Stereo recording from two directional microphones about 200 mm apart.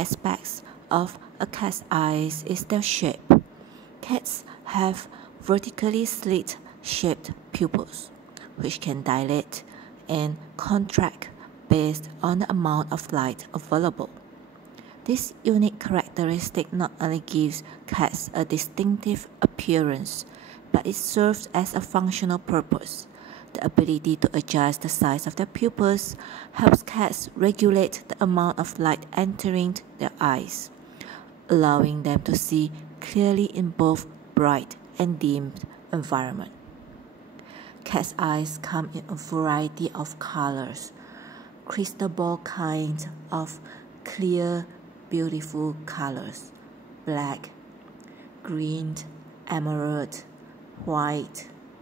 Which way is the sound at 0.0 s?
30° right (ahead or behind).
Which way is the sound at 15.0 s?
30° right (ahead or behind).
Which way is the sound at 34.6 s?
30° right (ahead or behind).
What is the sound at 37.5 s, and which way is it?
A woman's voice, 25° right (ahead or behind).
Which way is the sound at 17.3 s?
30° right (ahead or behind).